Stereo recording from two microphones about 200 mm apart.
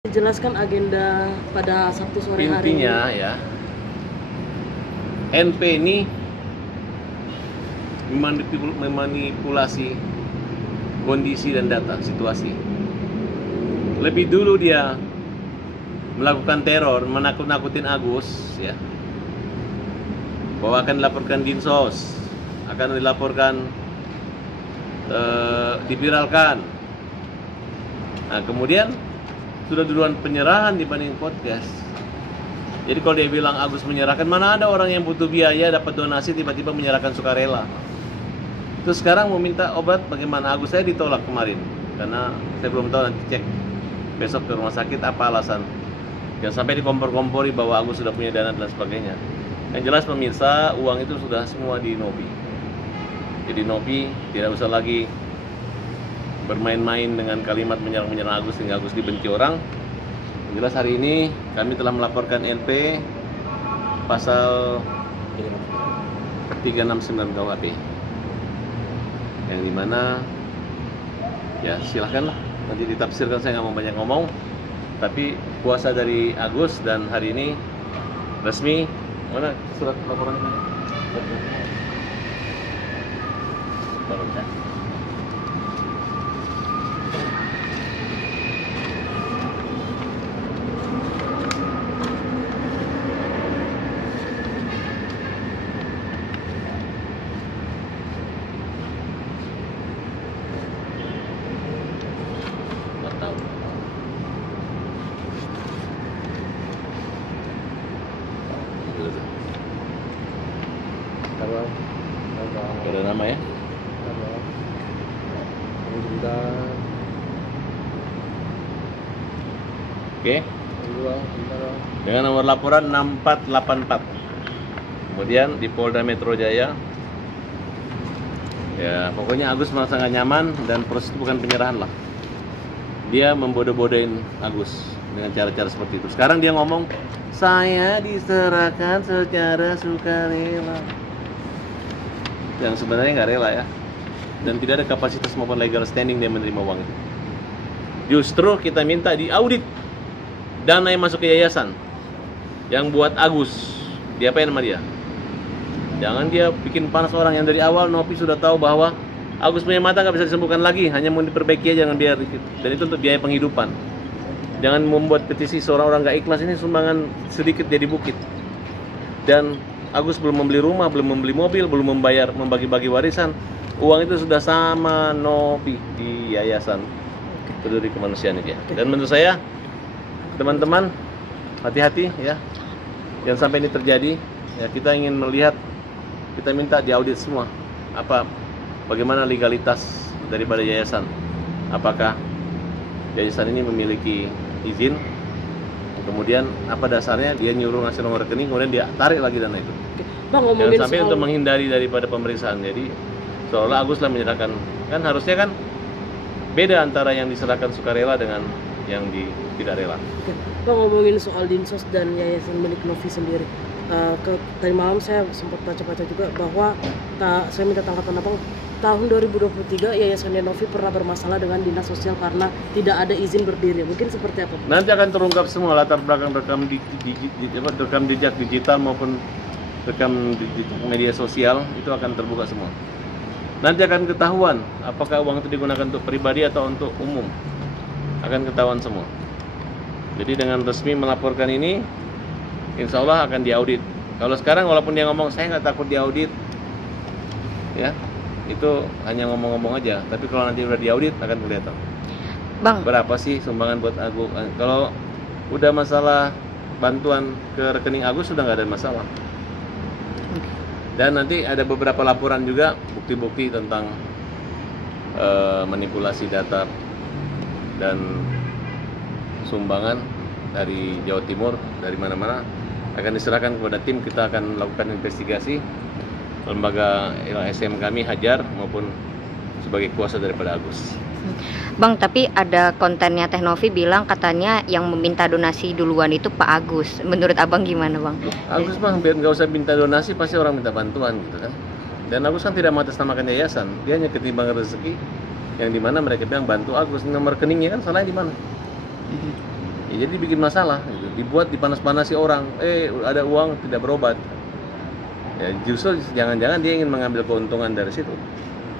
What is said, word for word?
Jelaskan agenda pada Sabtu sore hari ini. Intinya ya, N P ini memanipulasi kondisi dan data, situasi. Lebih dulu dia melakukan teror, menakut-nakutin Agus ya, bahwa akan dilaporkan Dinsos, akan dilaporkan, uh, diviralkan. Nah kemudian sudah duluan penyerahan dibanding podcast. Jadi kalau dia bilang Agus menyerahkan, mana ada orang yang butuh biaya dapat donasi tiba-tiba menyerahkan sukarela. Terus sekarang mau minta obat bagaimana? Agus saya ditolak kemarin karena saya belum tahu, nanti cek besok ke rumah sakit apa alasan. Jangan sampai dikompor-kompori bahwa Agus sudah punya dana dan sebagainya. Yang jelas pemirsa, uang itu sudah semua di Nobi. Jadi Nobi tidak usah lagi bermain-main dengan kalimat menyerang-menyerang Agus sehingga Agus dibenci orang. Yang jelas hari ini kami telah melaporkan N P pasal tiga enam sembilan K U H P, yang dimana ya silahkanlah nanti ditafsirkan, saya nggak mau banyak ngomong. Tapi kuasa dari Agus dan hari ini resmi. Mana surat laporannya? Ada nama ya? Oke. Dengan nomor laporan enam empat delapan empat. Kemudian di Polda Metro Jaya. Ya, pokoknya Agus merasa nggak nyaman dan proses itu bukan penyerahan lah. Dia membodoh-bodohin Agus dengan cara-cara seperti itu. Sekarang dia ngomong, saya diserahkan secara sukarela. Yang sebenarnya nggak rela ya, dan tidak ada kapasitas maupun legal standing dia menerima uang itu. Justru kita minta diaudit dana yang masuk ke yayasan yang buat Agus, diapain sama dia? Jangan dia bikin panas orang yang dari awal Nopi sudah tahu bahwa Agus punya mata nggak bisa disembuhkan lagi, hanya mau diperbaiki aja, jangan biar dikit. Dan itu untuk biaya penghidupan. Jangan membuat petisi seorang orang nggak ikhlas ini sumbangan sedikit jadi bukit. Dan Agus belum membeli rumah, belum membeli mobil, belum membayar, membagi-bagi warisan. Uang itu sudah sama Novi di Yayasan Peduli Kemanusiaan ini. Dan menurut saya, teman-teman, hati-hati ya, jangan sampai ini terjadi. Ya, kita ingin melihat, kita minta diaudit semua, apa, bagaimana legalitas daripada yayasan. Apakah yayasan ini memiliki izin? Kemudian apa dasarnya dia nyuruh ngasih nomor rekening, kemudian dia tarik lagi dana itu. Bang, ngomongin sampai soal... untuk menghindari daripada pemeriksaan. Jadi seolah Agus lah menyerahkan, kan harusnya kan beda antara yang diserahkan sukarela dengan yang di, tidak rela. Bang, ngomongin soal Dinsos dan Yayasan milik Novi sendiri. Uh, ke, tadi malam saya sempat baca-baca juga bahwa ta, saya minta tanggapan Abang. Tahun dua ribu dua puluh tiga Yayasan Novi pernah bermasalah dengan Dinas Sosial karena tidak ada izin berdiri. Mungkin seperti apa? Nanti akan terungkap semua latar belakang rekam di, di, di, di, rekam jejak digital maupun rekam di, di media sosial, itu akan terbuka semua. Nanti akan ketahuan apakah uang itu digunakan untuk pribadi atau untuk umum. Akan ketahuan semua. Jadi dengan resmi melaporkan ini, insya Allah akan diaudit. Kalau sekarang walaupun dia ngomong saya nggak takut diaudit, ya. Itu hanya ngomong-ngomong aja, tapi kalau nanti udah diaudit akan kelihatan. Bang, berapa sih sumbangan buat Agus? Kalau udah masalah bantuan ke rekening Agus sudah nggak ada masalah. Dan nanti ada beberapa laporan juga, bukti-bukti tentang uh, manipulasi data dan sumbangan dari Jawa Timur, dari mana-mana akan diserahkan kepada tim. Kita akan melakukan investigasi. Lembaga L S M kami Hajar maupun sebagai kuasa daripada Agus. Bang, tapi ada kontennya Teh Novi bilang katanya yang meminta donasi duluan itu Pak Agus. Menurut Abang gimana, Bang? Agus mah biar nggak usah minta donasi, pasti orang minta bantuan gitu kan. Dan Agus kan tidak mengatasnamakan yayasan, dia hanya ketimbang rezeki yang dimana mereka bilang bantu Agus. Nomor rekeningnya kan salahnya di mana? Ya, jadi bikin masalah gitu. Dibuat dipanas-panasi orang, eh ada uang tidak berobat. Ya, justru jangan-jangan dia ingin mengambil keuntungan dari situ.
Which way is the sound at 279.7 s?
Centre (ahead or behind).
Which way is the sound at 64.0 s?
20° left (ahead or behind).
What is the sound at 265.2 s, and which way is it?
Speech, 20° left (ahead or behind).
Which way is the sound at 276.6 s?
5° left (ahead or behind).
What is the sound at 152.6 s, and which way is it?
A man's voice, 5° left (ahead or behind).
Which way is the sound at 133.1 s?
20° left (ahead or behind).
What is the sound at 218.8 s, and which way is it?
Speech, 50° left (ahead or behind).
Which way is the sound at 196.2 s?
15° left (ahead or behind).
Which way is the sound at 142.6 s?
15° left (ahead or behind).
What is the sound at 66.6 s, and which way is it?
Speech, 15° left (ahead or behind).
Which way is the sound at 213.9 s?
50° left (ahead or behind).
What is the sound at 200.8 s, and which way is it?
A man's voice, 5° left (ahead or behind).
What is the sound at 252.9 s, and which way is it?
Speech, 20° left (ahead or behind).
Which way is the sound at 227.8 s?
20° left (ahead or behind).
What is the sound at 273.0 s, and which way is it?
Speech, 20° left (ahead or behind).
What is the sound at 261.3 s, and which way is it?
Speech, 15° left (ahead or behind).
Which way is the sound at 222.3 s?
50° left (ahead or behind).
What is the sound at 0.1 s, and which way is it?
Speech, 50° left (ahead or behind).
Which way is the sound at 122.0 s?
30° left (ahead or behind).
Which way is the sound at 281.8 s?
5° right (ahead or behind).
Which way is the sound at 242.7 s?
5° left (ahead or behind).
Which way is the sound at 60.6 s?
15° left (ahead or behind).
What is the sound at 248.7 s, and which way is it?
Speech, 20° left (ahead or behind).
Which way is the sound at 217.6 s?
50° left (ahead or behind).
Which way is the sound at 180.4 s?
10° left (ahead or behind).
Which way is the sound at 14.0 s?
15° left (ahead or behind).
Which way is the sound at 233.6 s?
15° left (ahead or behind).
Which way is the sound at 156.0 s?
5° left (ahead or behind).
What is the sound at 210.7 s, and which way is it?
Speech, 50° left (ahead or behind).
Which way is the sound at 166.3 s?
10° left (ahead or behind).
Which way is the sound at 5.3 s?
15° left (ahead or behind).